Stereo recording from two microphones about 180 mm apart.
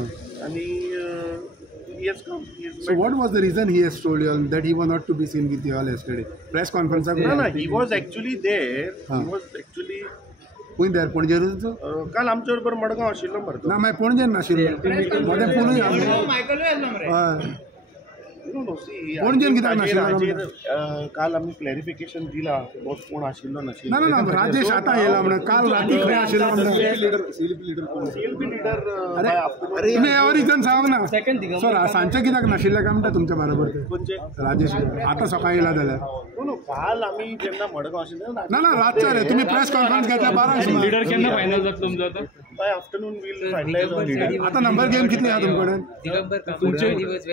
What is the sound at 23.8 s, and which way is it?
Speech, 55° right (ahead or behind).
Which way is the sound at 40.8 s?
45° left (ahead or behind).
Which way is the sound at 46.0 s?
55° left (ahead or behind).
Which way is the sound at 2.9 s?
50° right (ahead or behind).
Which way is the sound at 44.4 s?
55° right (ahead or behind).